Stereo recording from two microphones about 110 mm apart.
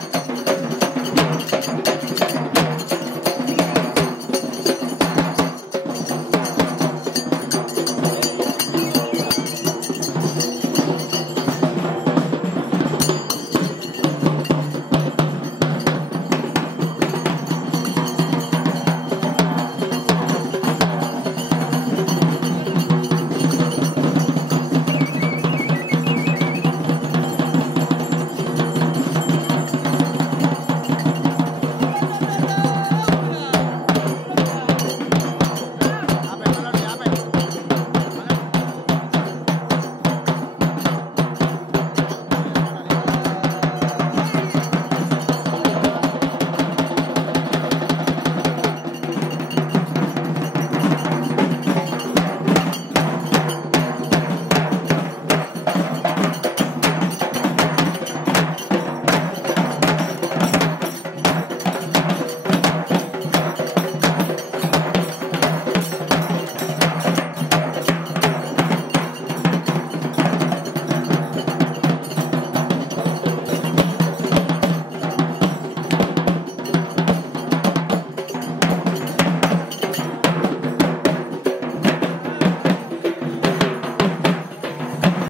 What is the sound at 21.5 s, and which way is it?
Music, 40° right (ahead or behind).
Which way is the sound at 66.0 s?
30° right (ahead or behind).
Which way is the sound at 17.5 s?
40° right (ahead or behind).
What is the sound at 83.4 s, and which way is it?
Music, 10° right (ahead or behind).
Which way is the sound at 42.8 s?
40° right (ahead or behind).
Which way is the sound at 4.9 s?
35° right (ahead or behind).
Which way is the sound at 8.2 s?
30° left (ahead or behind).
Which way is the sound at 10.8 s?
45° right (ahead or behind).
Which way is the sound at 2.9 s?
25° right (ahead or behind).